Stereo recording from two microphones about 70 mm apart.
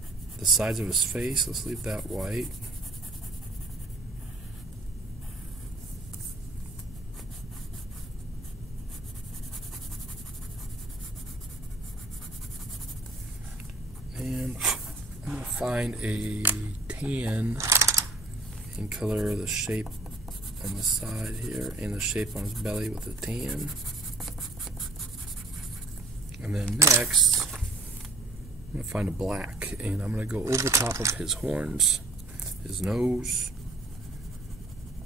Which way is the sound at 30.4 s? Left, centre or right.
Right.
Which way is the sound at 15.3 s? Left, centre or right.
Centre.